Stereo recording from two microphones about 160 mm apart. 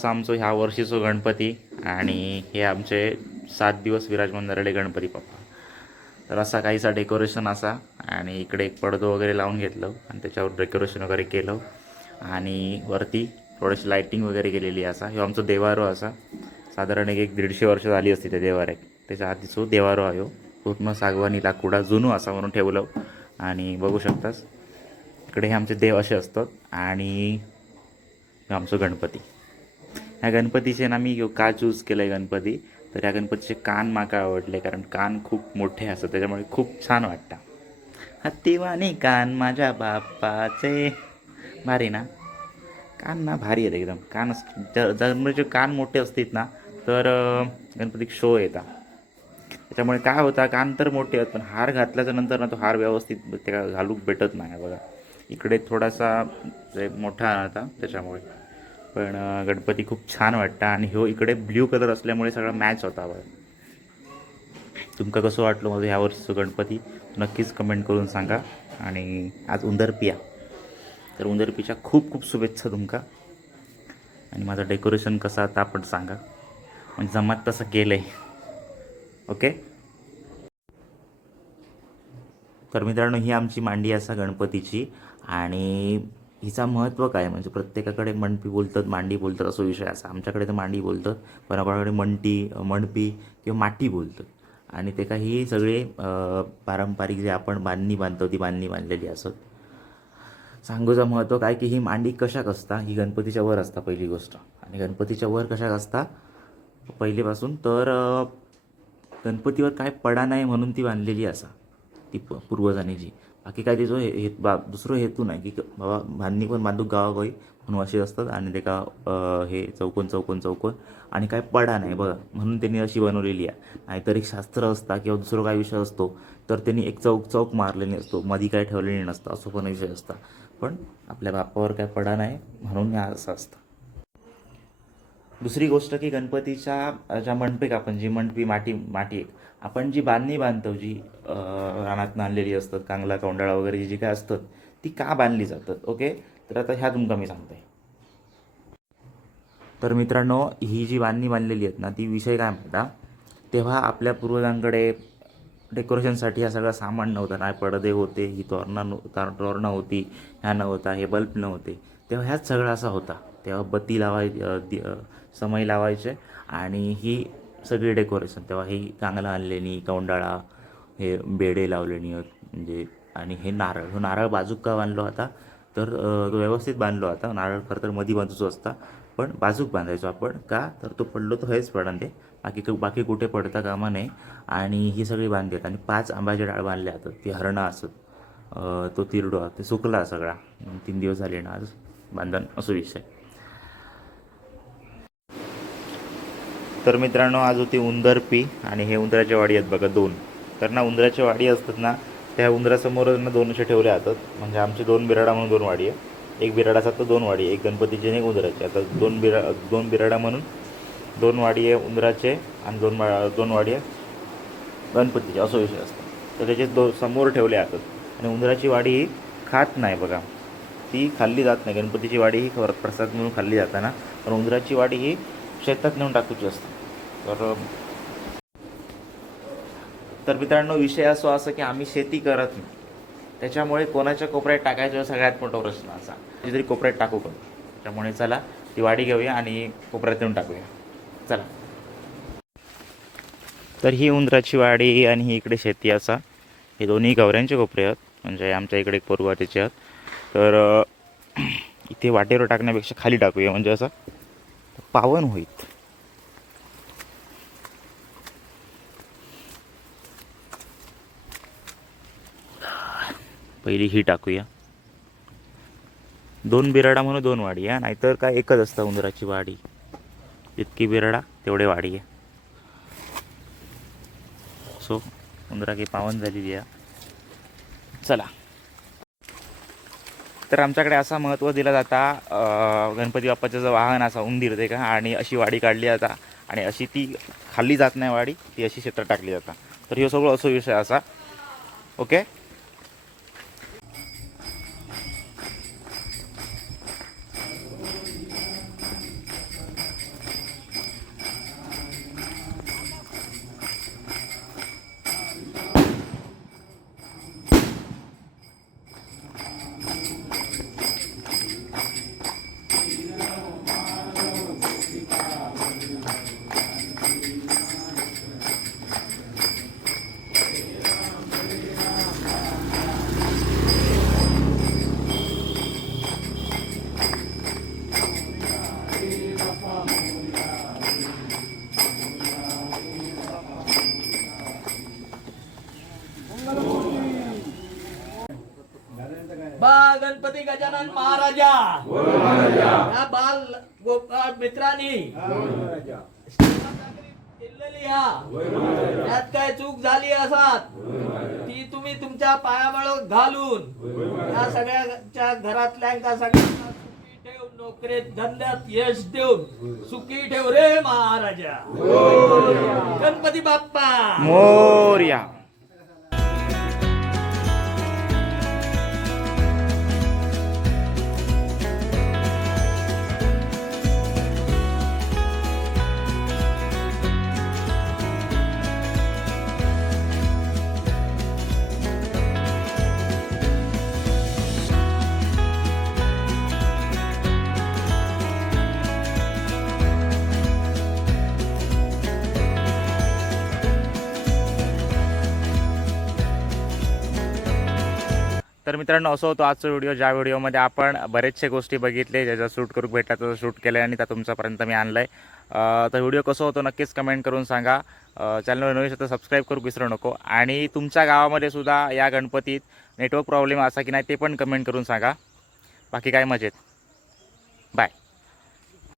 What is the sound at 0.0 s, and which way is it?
Speech, 10° right (ahead or behind).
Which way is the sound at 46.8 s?
10° right (ahead or behind).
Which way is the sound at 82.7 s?
15° right (ahead or behind).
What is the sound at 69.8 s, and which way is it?
Speech, 15° right (ahead or behind).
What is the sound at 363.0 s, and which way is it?
A man's voice, 60° right (ahead or behind).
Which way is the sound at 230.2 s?
5° right (ahead or behind).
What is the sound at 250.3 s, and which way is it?
Speech, 10° right (ahead or behind).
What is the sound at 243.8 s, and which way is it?
Speech, 5° right (ahead or behind).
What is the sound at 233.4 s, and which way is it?
Speech, 5° right (ahead or behind).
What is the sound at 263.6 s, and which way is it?
Speech, centre (ahead or behind).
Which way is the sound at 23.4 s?
15° right (ahead or behind).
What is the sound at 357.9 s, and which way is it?
Speech, 35° right (ahead or behind).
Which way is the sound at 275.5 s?
15° right (ahead or behind).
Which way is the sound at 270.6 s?
5° right (ahead or behind).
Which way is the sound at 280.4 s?
5° right (ahead or behind).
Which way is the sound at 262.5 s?
10° right (ahead or behind).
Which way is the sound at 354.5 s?
35° right (ahead or behind).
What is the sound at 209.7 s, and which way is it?
Speech, 10° right (ahead or behind).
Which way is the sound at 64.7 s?
10° right (ahead or behind).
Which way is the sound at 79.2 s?
15° right (ahead or behind).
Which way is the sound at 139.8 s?
10° right (ahead or behind).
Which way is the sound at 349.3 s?
35° right (ahead or behind).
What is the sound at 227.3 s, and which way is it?
A man's voice, 5° right (ahead or behind).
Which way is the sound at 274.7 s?
5° right (ahead or behind).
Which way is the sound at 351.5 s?
35° right (ahead or behind).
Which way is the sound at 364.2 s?
15° right (ahead or behind).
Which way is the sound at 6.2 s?
10° right (ahead or behind).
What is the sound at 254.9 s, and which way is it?
Speech, 15° right (ahead or behind).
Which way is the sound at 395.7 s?
Centre (ahead or behind).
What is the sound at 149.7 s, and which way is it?
Speech, 20° right (ahead or behind).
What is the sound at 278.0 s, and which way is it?
Speech, 5° right (ahead or behind).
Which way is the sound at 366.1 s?
Centre (ahead or behind).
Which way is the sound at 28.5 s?
10° right (ahead or behind).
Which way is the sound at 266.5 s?
15° right (ahead or behind).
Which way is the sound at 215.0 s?
5° right (ahead or behind).